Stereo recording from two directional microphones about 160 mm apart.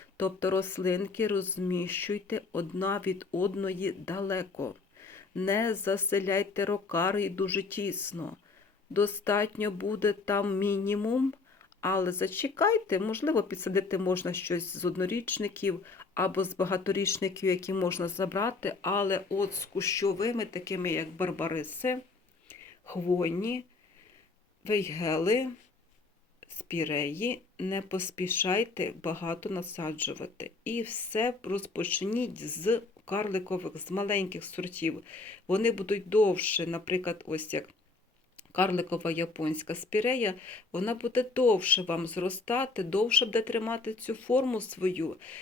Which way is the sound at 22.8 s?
15° left (ahead or behind).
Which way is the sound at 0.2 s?
15° left (ahead or behind).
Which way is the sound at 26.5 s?
15° left (ahead or behind).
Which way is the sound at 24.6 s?
15° left (ahead or behind).